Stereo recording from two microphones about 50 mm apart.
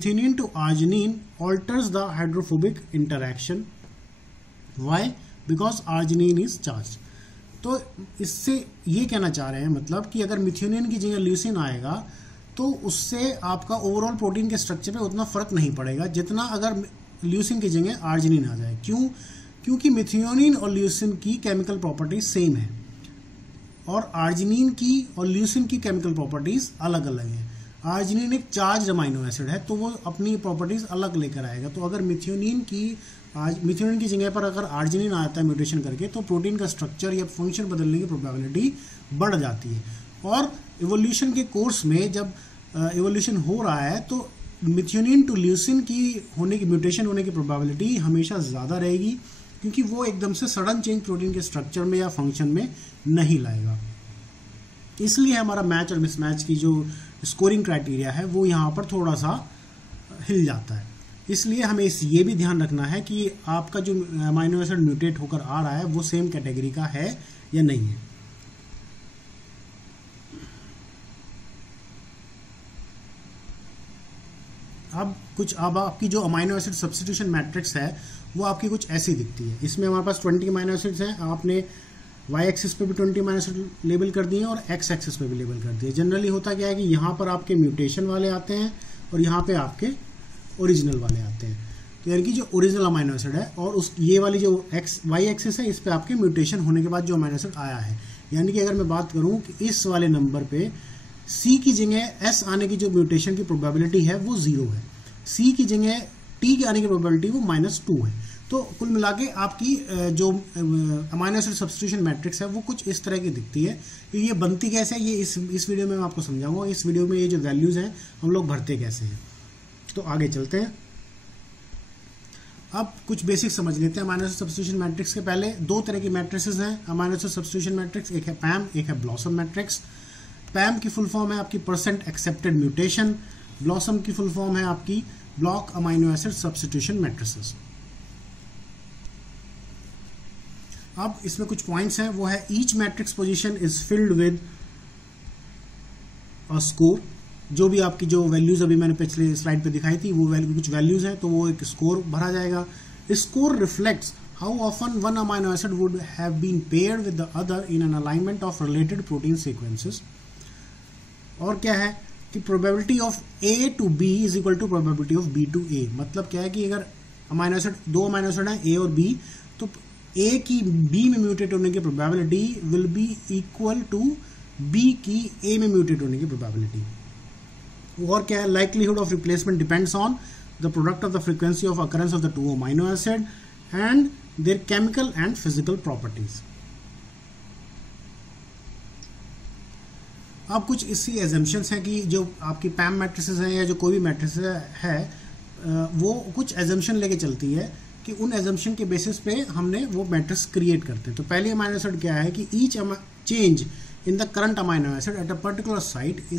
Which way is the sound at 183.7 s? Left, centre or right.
Left.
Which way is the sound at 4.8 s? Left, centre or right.
Centre.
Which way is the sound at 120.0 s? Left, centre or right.
Left.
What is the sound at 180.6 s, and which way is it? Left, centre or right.
Speech, centre.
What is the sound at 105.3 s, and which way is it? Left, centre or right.
A woman's voice, centre.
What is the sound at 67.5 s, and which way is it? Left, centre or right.
Speech, centre.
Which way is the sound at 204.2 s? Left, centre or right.
Centre.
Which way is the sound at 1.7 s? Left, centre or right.
Centre.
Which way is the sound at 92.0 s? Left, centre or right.
Centre.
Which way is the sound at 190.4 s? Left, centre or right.
Centre.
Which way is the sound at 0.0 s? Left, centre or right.
Centre.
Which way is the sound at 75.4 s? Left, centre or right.
Centre.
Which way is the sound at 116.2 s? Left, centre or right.
Centre.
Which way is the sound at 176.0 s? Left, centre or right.
Centre.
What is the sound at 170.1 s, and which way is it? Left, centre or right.
Speech, centre.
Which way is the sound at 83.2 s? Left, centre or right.
Centre.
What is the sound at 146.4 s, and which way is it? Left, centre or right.
Speech, centre.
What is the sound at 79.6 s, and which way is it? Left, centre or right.
A man's voice, centre.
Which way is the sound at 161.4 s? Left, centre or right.
Centre.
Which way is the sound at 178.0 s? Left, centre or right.
Left.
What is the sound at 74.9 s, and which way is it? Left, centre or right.
Speech, centre.